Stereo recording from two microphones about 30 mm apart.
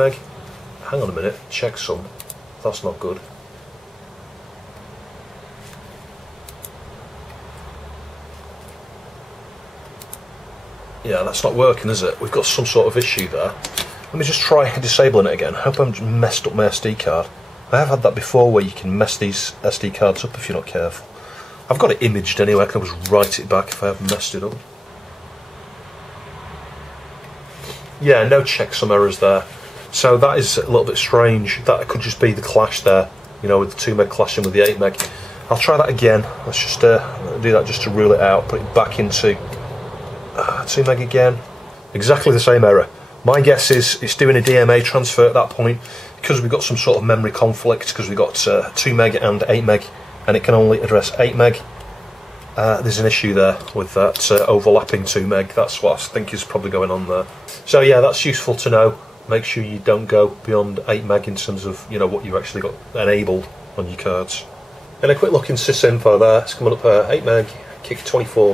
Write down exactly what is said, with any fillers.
Hang on a minute, checksum. That's not good. Yeah, that's not working, is it? We've got some sort of issue there. Let me just try disabling it again. I hope I haven't messed up my S D card. I have had that before where you can mess these S D cards up if you're not careful. I've got it imaged anyway, I can always write it back if I haven't messed it up. Yeah, no checksum errors there. So that is a little bit strange. That could just be the clash there, you know, with the two meg clashing with the eight meg. I'll try that again. Let's just uh, do that just to rule it out. Put it back into uh, two meg again. Exactly the same error. My guess is it's doing a D M A transfer at that point because we've got some sort of memory conflict because we've got uh, two meg and eight meg and it can only address eight meg. Uh, there's an issue there with that uh, overlapping two meg. That's what I think is probably going on there. So yeah, that's useful to know. Make sure you don't go beyond eight meg in terms of, you know, what you've actually got enabled on your cards. And a quick look in sysinfo there, it's coming up uh, eight meg, kick twenty-four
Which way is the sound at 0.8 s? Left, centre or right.
Centre.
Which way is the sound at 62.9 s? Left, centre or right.
Left.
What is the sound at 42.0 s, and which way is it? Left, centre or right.
Speech, centre.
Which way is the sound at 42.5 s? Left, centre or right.
Left.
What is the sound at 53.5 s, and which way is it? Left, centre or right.
Speech, centre.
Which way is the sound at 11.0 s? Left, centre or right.
Centre.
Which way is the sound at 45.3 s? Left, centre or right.
Left.